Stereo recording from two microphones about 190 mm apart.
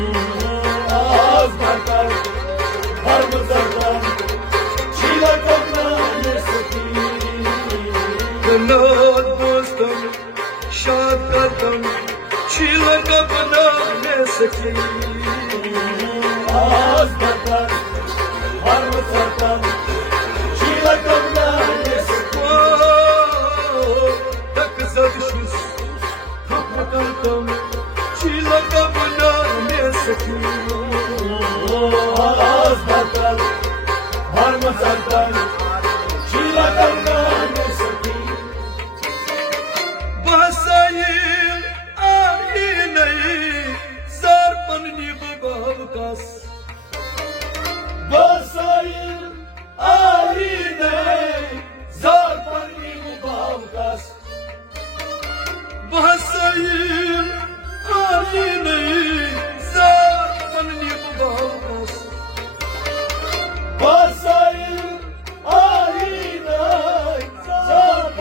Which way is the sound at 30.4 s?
Centre (ahead or behind).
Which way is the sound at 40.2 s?
60° right (ahead or behind).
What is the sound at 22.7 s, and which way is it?
Music, 60° right (ahead or behind).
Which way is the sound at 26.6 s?
Centre (ahead or behind).